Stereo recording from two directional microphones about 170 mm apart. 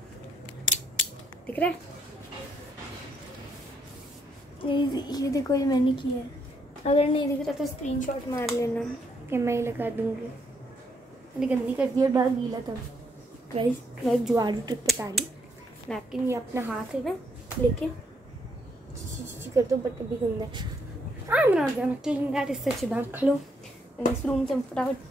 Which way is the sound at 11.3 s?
5° right (ahead or behind).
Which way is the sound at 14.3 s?
25° right (ahead or behind).